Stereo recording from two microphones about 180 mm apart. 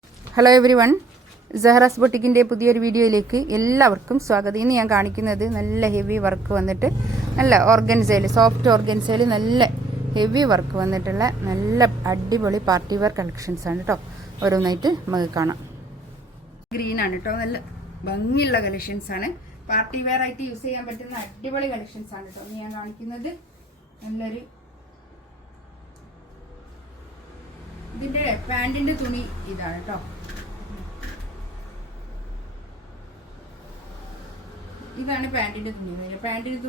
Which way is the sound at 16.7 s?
55° left (ahead or behind).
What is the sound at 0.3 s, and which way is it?
A woman's voice, 20° right (ahead or behind).